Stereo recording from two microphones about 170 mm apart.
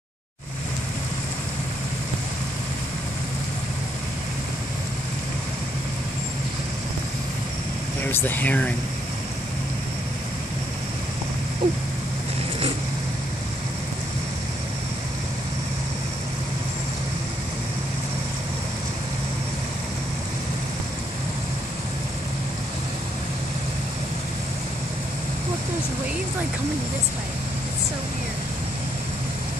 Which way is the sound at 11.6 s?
30° right (ahead or behind).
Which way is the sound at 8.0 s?
10° left (ahead or behind).